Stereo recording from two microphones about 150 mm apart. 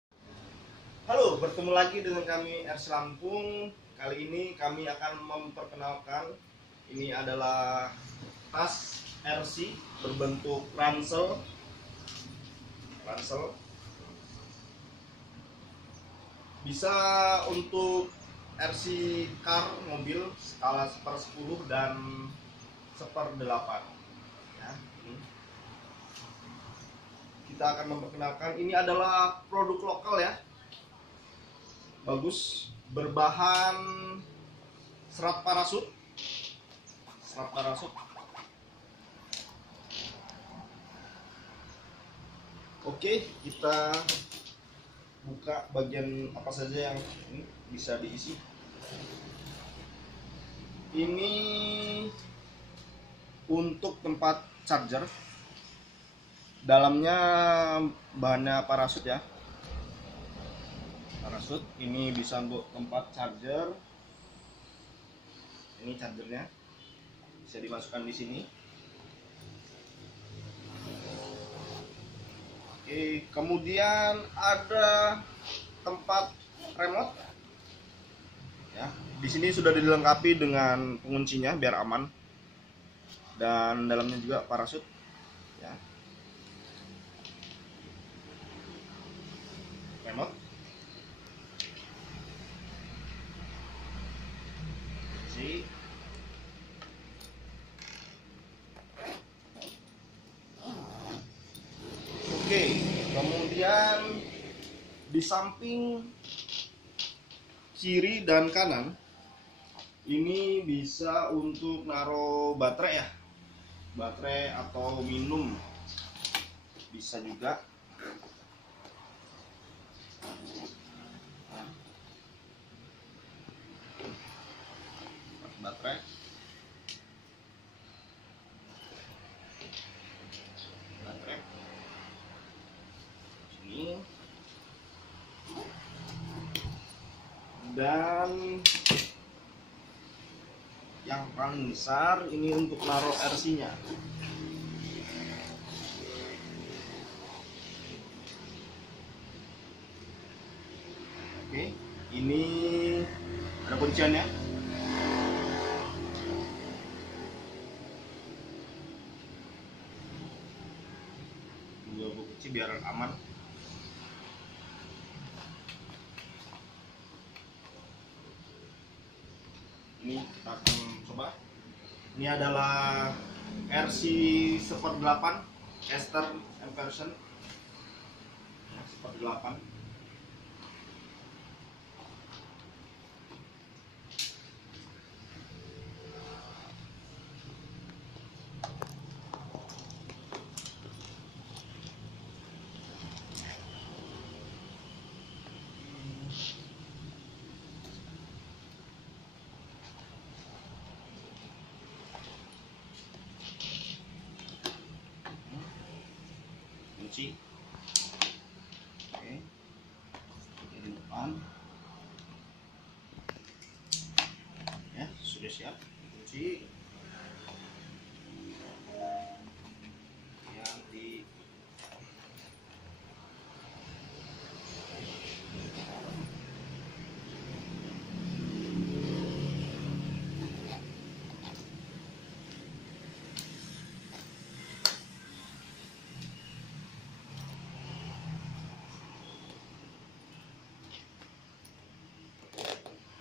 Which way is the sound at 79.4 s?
15° right (ahead or behind).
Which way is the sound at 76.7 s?
15° right (ahead or behind).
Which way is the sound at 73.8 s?
25° right (ahead or behind).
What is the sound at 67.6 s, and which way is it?
Speech, 10° right (ahead or behind).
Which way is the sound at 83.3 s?
20° right (ahead or behind).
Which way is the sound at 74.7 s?
15° right (ahead or behind).